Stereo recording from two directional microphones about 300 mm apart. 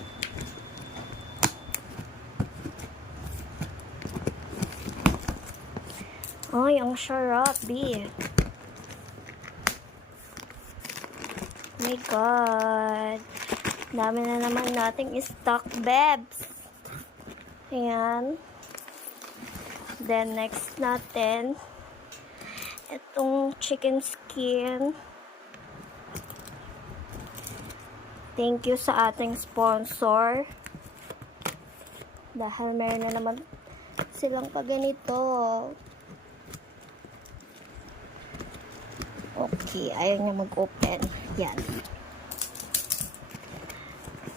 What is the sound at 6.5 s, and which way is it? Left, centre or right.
Speech, centre.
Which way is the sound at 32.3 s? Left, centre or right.
Centre.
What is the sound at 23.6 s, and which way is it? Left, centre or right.
Speech, centre.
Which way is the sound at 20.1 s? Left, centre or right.
Centre.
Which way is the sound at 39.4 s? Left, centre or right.
Right.